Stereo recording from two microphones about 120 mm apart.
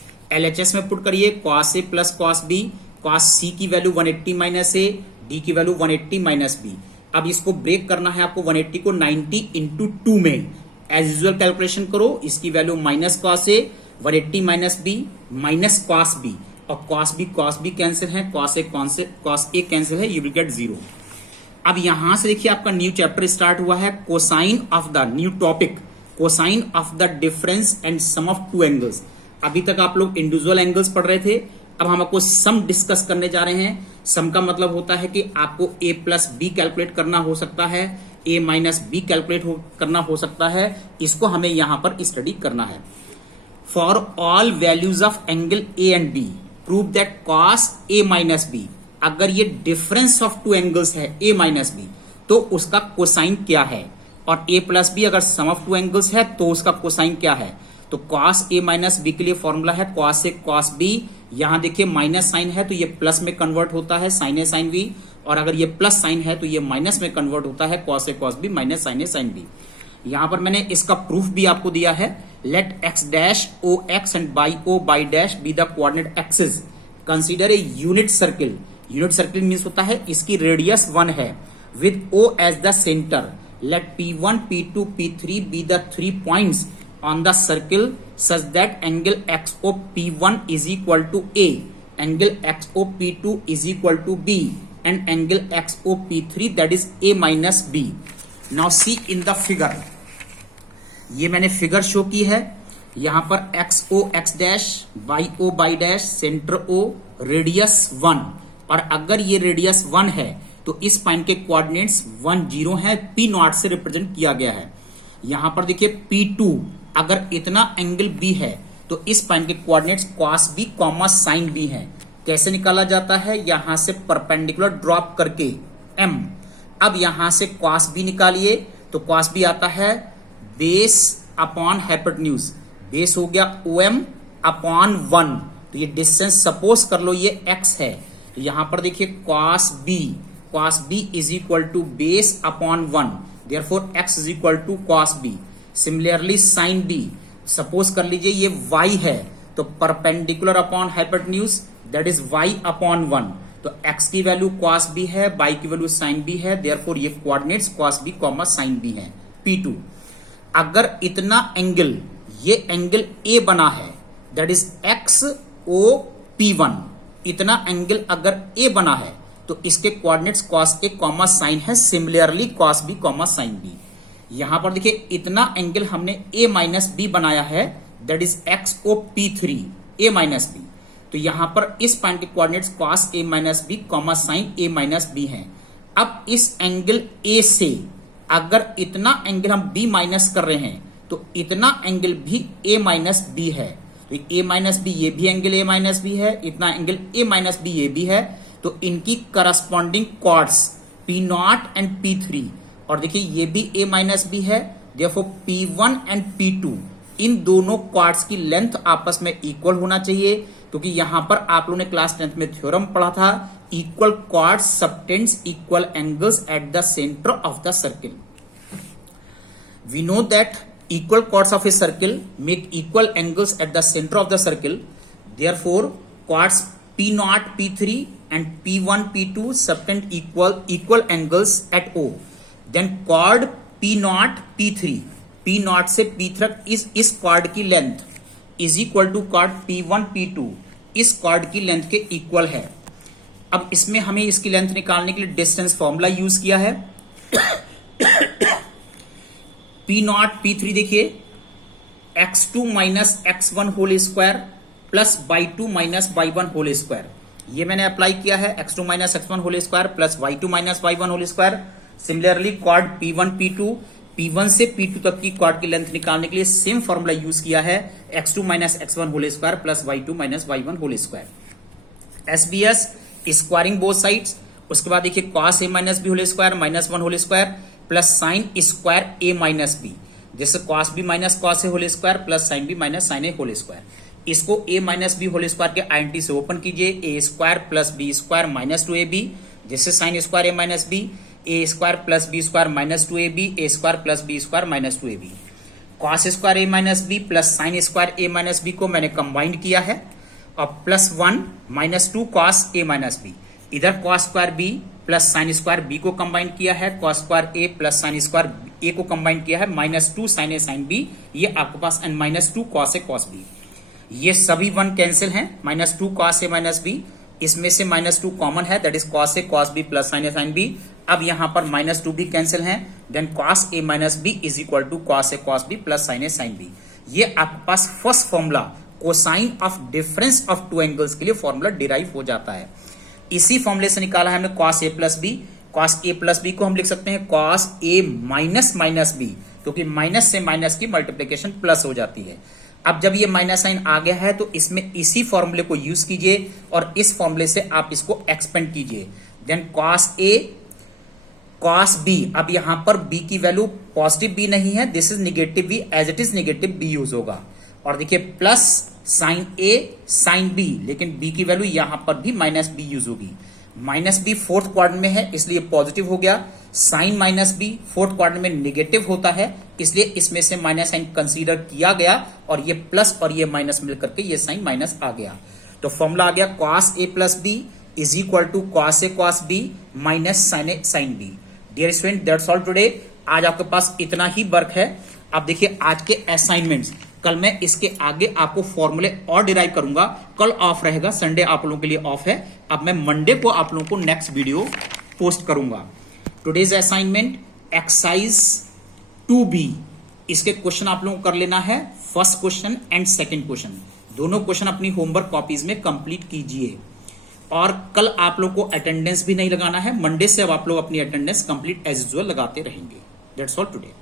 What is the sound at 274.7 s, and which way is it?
Speech, 45° right (ahead or behind).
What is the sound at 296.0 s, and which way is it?
Speech, 35° right (ahead or behind).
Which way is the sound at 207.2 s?
40° right (ahead or behind).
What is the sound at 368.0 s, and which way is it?
Speech, 40° right (ahead or behind).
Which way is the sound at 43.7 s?
55° right (ahead or behind).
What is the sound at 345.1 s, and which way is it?
A woman's voice, 20° right (ahead or behind).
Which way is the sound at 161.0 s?
30° right (ahead or behind).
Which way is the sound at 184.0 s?
50° right (ahead or behind).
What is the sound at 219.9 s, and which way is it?
Speech, 35° right (ahead or behind).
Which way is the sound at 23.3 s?
60° right (ahead or behind).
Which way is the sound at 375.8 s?
15° right (ahead or behind).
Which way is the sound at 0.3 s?
60° right (ahead or behind).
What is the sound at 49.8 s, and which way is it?
A woman's voice, 45° right (ahead or behind).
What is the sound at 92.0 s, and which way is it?
A man's voice, 50° right (ahead or behind).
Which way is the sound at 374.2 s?
40° right (ahead or behind).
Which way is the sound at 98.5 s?
65° right (ahead or behind).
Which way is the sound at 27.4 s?
65° right (ahead or behind).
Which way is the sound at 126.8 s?
30° right (ahead or behind).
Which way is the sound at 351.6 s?
30° right (ahead or behind).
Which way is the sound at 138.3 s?
45° right (ahead or behind).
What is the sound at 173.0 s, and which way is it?
Speech, 40° right (ahead or behind).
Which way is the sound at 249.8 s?
45° right (ahead or behind).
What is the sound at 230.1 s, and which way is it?
A woman's voice, 30° right (ahead or behind).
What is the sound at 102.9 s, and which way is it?
A man's voice, 45° right (ahead or behind).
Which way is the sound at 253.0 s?
45° right (ahead or behind).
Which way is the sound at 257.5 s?
35° right (ahead or behind).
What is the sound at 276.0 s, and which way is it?
A man's voice, 40° right (ahead or behind).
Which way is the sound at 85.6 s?
55° right (ahead or behind).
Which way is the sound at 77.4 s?
55° right (ahead or behind).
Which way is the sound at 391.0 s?
55° right (ahead or behind).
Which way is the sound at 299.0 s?
35° right (ahead or behind).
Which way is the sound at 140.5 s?
40° right (ahead or behind).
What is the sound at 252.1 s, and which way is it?
A woman's voice, 45° right (ahead or behind).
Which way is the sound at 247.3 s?
55° right (ahead or behind).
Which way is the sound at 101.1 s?
30° right (ahead or behind).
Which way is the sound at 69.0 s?
50° right (ahead or behind).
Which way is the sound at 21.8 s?
60° right (ahead or behind).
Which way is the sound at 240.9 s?
40° right (ahead or behind).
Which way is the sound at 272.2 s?
35° right (ahead or behind).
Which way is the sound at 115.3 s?
50° right (ahead or behind).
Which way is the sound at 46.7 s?
55° right (ahead or behind).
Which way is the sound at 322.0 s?
25° right (ahead or behind).